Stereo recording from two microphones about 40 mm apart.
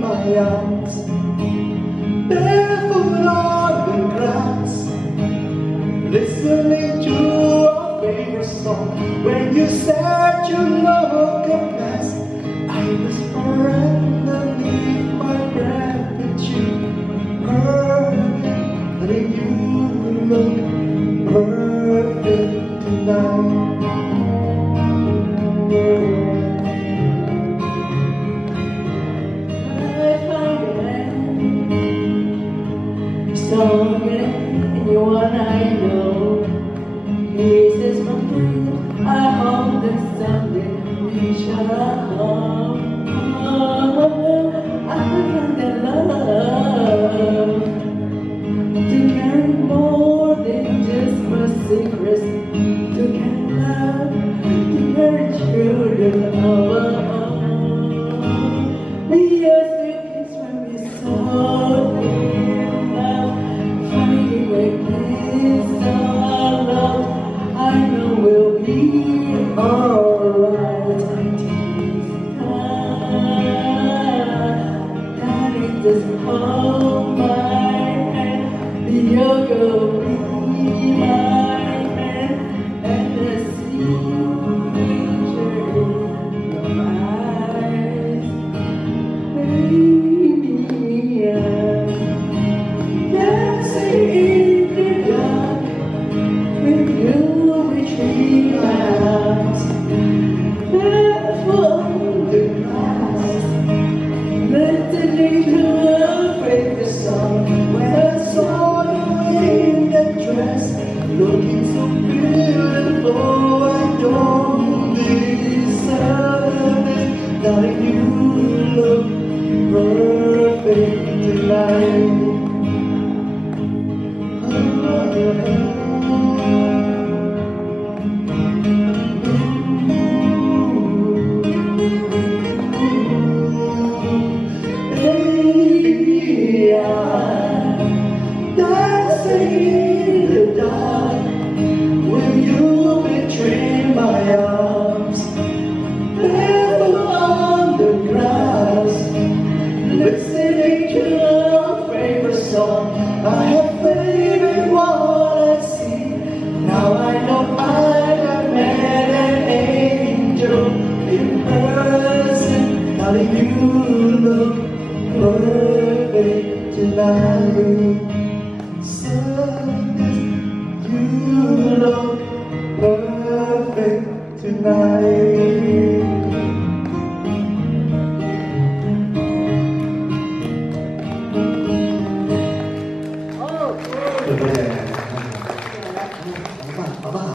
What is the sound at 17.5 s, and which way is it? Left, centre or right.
Music, right.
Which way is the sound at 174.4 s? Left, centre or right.
Right.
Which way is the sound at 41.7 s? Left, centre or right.
Right.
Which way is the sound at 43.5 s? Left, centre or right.
Right.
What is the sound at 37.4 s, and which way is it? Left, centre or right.
Music, right.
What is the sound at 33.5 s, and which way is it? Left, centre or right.
Music, right.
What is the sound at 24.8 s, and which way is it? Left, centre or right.
Music, right.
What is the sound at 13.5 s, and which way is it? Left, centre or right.
Music, right.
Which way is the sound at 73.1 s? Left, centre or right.
Right.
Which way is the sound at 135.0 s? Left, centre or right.
Right.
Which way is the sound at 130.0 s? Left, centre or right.
Centre.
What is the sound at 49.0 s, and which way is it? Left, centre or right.
Music, right.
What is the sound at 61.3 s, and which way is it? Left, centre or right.
Music, right.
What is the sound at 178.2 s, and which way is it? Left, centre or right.
Music, right.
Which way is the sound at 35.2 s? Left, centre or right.
Right.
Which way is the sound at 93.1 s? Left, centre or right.
Right.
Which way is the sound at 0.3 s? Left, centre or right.
Right.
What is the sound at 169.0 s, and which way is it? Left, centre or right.
Music, right.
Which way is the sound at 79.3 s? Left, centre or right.
Centre.